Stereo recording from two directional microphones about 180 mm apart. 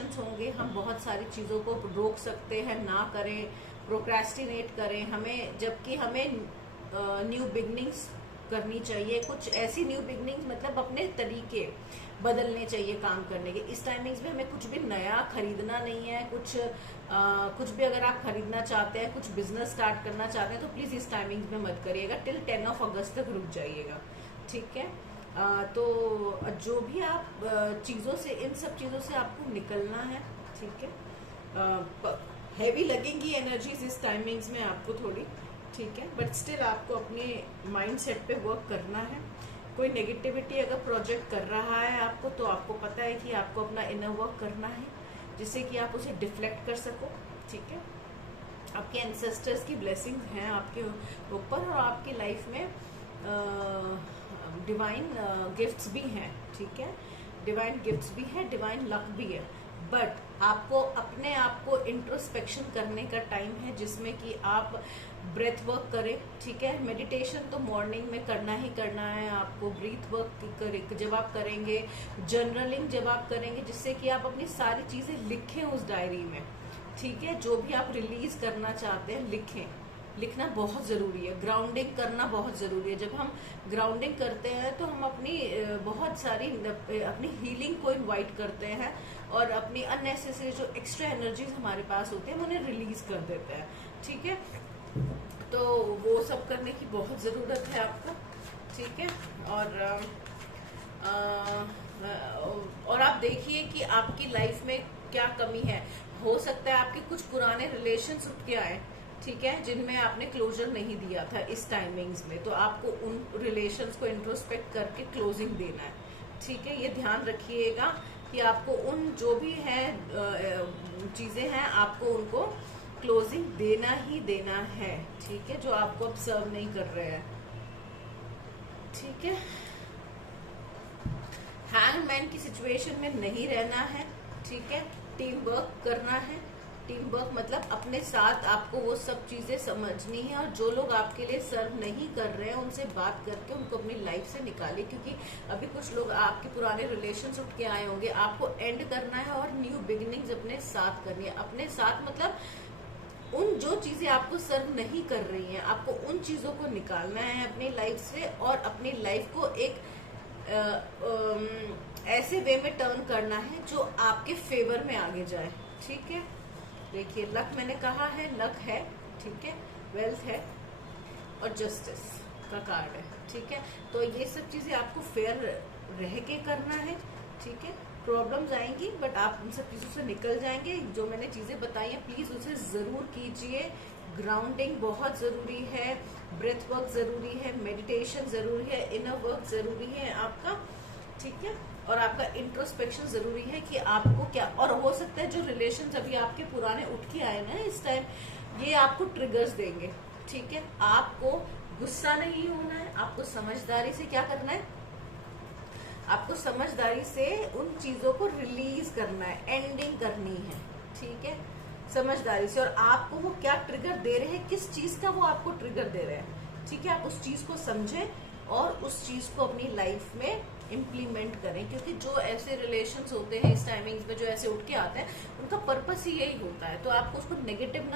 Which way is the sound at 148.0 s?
50° right (ahead or behind).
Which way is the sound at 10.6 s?
45° right (ahead or behind).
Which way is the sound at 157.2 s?
45° right (ahead or behind).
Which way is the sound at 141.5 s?
45° right (ahead or behind).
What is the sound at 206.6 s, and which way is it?
A woman's voice, 50° right (ahead or behind).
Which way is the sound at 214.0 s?
50° right (ahead or behind).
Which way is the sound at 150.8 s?
50° right (ahead or behind).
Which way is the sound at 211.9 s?
50° right (ahead or behind).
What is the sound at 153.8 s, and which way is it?
A woman's voice, 50° right (ahead or behind).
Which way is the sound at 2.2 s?
45° right (ahead or behind).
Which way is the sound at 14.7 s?
45° right (ahead or behind).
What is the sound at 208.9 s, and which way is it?
A woman's voice, 50° right (ahead or behind).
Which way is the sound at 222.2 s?
55° right (ahead or behind).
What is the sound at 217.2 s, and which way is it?
A woman's voice, 45° right (ahead or behind).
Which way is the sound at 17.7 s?
45° right (ahead or behind).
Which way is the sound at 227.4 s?
45° right (ahead or behind).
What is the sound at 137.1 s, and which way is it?
A woman's voice, 45° right (ahead or behind).